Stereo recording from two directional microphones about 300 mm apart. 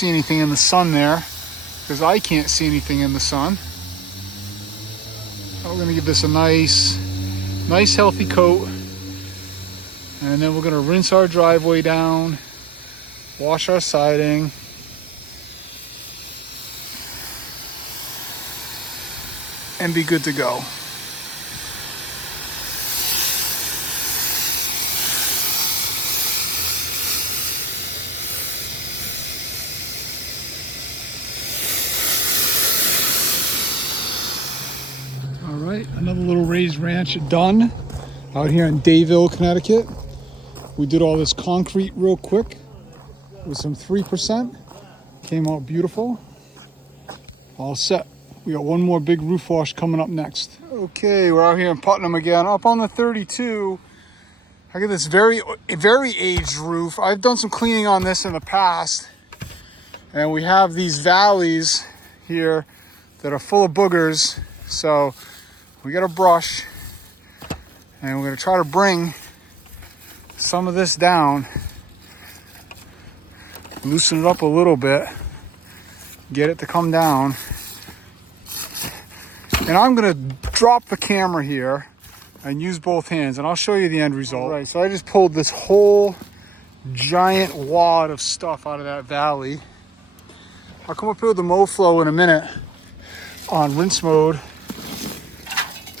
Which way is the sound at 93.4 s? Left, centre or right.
Centre.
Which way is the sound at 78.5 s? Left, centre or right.
Right.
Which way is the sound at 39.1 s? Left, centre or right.
Centre.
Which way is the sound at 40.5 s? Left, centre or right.
Centre.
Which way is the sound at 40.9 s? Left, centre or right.
Centre.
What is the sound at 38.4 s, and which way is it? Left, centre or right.
Speech, centre.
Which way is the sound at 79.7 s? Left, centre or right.
Centre.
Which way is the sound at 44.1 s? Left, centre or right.
Centre.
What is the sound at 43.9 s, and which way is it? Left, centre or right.
Speech, centre.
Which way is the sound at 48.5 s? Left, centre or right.
Centre.